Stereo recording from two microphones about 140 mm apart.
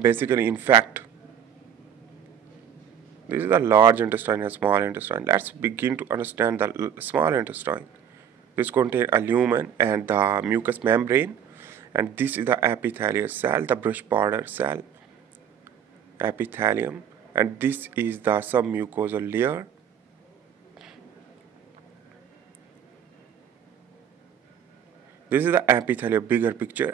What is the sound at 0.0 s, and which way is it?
Speech, 15° right (ahead or behind).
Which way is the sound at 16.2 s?
15° right (ahead or behind).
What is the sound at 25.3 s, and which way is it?
Speech, 15° right (ahead or behind).